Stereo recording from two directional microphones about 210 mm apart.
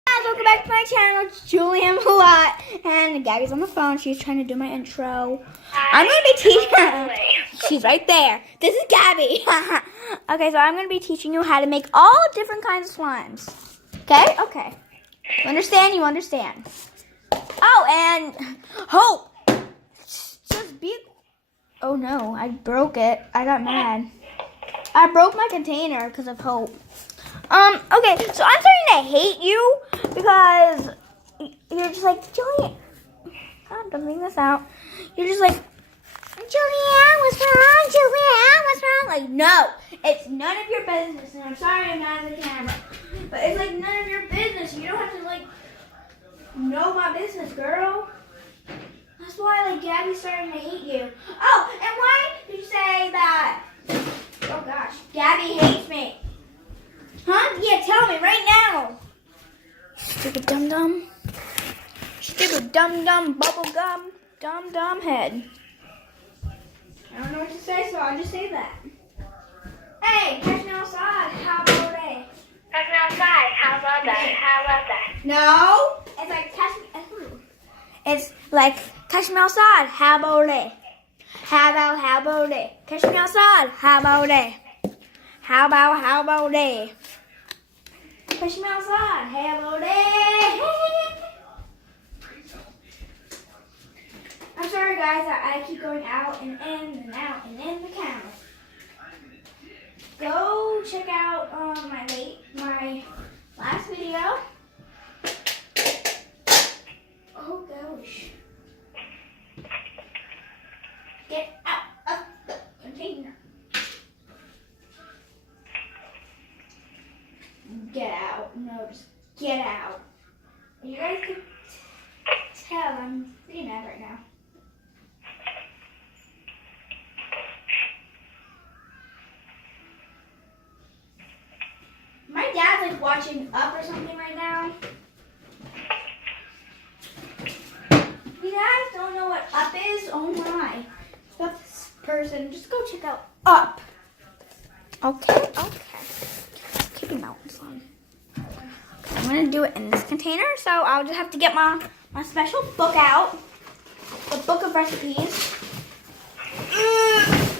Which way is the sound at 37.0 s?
15° right (ahead or behind).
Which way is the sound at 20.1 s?
15° left (ahead or behind).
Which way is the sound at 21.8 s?
20° left (ahead or behind).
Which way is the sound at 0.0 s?
Centre (ahead or behind).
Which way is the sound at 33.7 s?
15° left (ahead or behind).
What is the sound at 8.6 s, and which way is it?
A child's voice, 35° left (ahead or behind).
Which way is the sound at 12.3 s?
10° left (ahead or behind).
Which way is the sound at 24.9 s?
20° left (ahead or behind).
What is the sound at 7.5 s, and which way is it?
A woman's voice, 20° left (ahead or behind).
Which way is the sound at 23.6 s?
30° left (ahead or behind).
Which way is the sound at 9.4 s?
15° left (ahead or behind).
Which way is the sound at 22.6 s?
20° left (ahead or behind).